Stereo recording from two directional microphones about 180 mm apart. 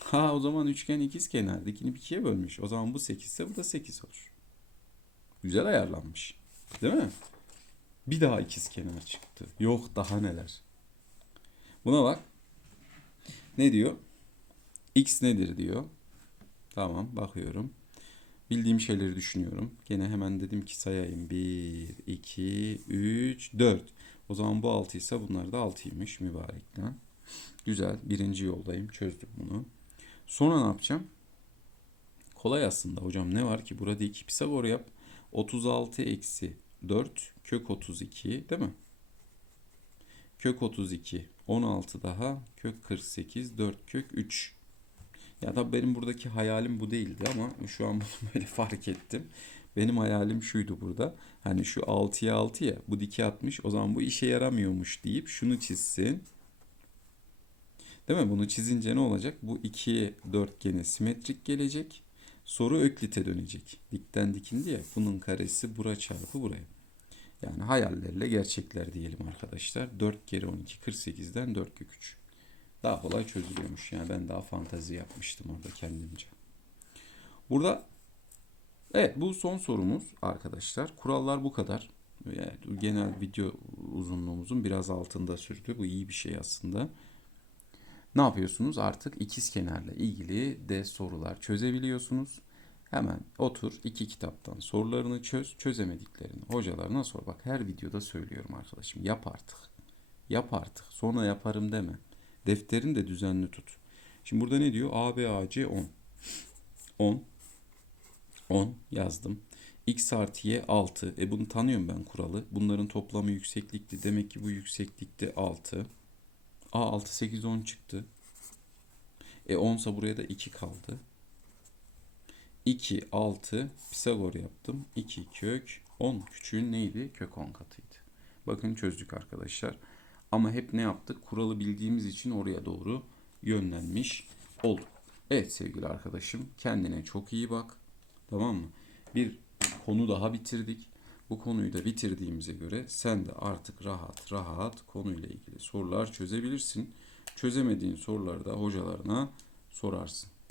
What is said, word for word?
Ha o zaman üçgen ikizkenar, dikini ikiye bölmüş. O zaman bu sekiz ise bu da sekiz olur. Güzel ayarlanmış. Değil mi? Bir daha ikizkenar çıktı. Yok daha neler. Buna bak. Ne diyor? X nedir diyor. Tamam bakıyorum. Bildiğim şeyleri düşünüyorum. Gene hemen dedim ki sayayım. bir, iki, üç, dört. O zaman bu altı ise bunlar da altıymış mübarekten. Güzel. Birinci yoldayım. Çözdüm bunu. Sonra ne yapacağım? Kolay aslında hocam. Ne var ki? Burada iki Pisagor yap. otuz altı eksi dört kök otuz iki değil mi? Kök otuz iki. on altı daha kök kırk sekiz. dört kök üç. Ya da benim buradaki hayalim bu değildi ama şu an bunu böyle fark ettim. Benim hayalim şuydu burada. Hani şu altıya altı ya bu dike atmış. O zaman bu işe yaramıyormuş deyip şunu çizsin. Değil mi? Bunu çizince ne olacak? Bu ikiye dörtgene simetrik gelecek. Soru Öklit'e dönecek. Dikten dikindi ya. Bunun karesi bura çarpı buraya. Yani hayallerle gerçekler diyelim arkadaşlar. dört kere on iki kırk sekizden dört kök üç. Daha kolay çözülüyormuş. Yani ben daha fantezi yapmıştım orada kendimce. Burada evet bu son sorumuz arkadaşlar. Kurallar bu kadar. Yani genel video uzunluğumuzun biraz altında sürdü. Bu iyi bir şey aslında. Ne yapıyorsunuz? Artık ikizkenarla ilgili de sorular çözebiliyorsunuz. Hemen otur iki kitaptan sorularını çöz. Çözemediklerini hocalarına sor. Bak her videoda söylüyorum arkadaşım. Yap artık. Yap artık. Sonra yaparım deme. Defterini de düzenli tut. Şimdi burada ne diyor? A B A C on. on. on yazdım. X artı Y altı. E bunu tanıyorum ben kuralı. Bunların toplamı yükseklikti. Demek ki bu yükseklikte altı. A altı sekiz on çıktı. E on ise buraya da iki kaldı. iki altı Pisagor yaptım. iki kök on. Küçüğün neydi? Kök on katıydı. Bakın çözdük arkadaşlar. Ama hep ne yaptık? Kuralı bildiğimiz için oraya doğru yönlenmiş olduk. Evet sevgili arkadaşım, kendine çok iyi bak. Tamam mı? Bir konu daha bitirdik. Bu konuyu da bitirdiğimize göre sen de artık rahat rahat konuyla ilgili sorular çözebilirsin. Çözemediğin soruları da hocalarına sorarsın.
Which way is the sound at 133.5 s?
45° left (ahead or behind).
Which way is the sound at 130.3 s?
15° left (ahead or behind).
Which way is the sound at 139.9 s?
35° left (ahead or behind).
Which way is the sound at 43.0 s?
40° left (ahead or behind).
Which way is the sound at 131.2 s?
30° left (ahead or behind).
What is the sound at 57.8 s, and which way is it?
Speech, 40° left (ahead or behind).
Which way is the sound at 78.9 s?
35° left (ahead or behind).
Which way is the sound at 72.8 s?
40° left (ahead or behind).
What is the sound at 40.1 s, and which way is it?
Speech, 40° left (ahead or behind).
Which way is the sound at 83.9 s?
20° left (ahead or behind).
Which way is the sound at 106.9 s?
45° left (ahead or behind).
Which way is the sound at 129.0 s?
10° left (ahead or behind).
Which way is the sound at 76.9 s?
35° left (ahead or behind).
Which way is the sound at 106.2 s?
50° left (ahead or behind).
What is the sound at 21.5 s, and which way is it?
Speech, 45° left (ahead or behind).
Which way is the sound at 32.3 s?
35° left (ahead or behind).